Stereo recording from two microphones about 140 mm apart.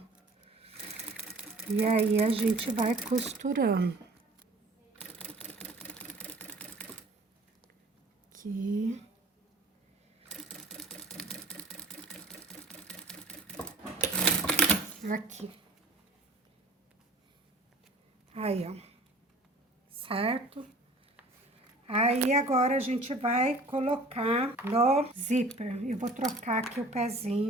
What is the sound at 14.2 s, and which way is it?
Typewriter, 5° left (ahead or behind).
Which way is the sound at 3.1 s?
55° right (ahead or behind).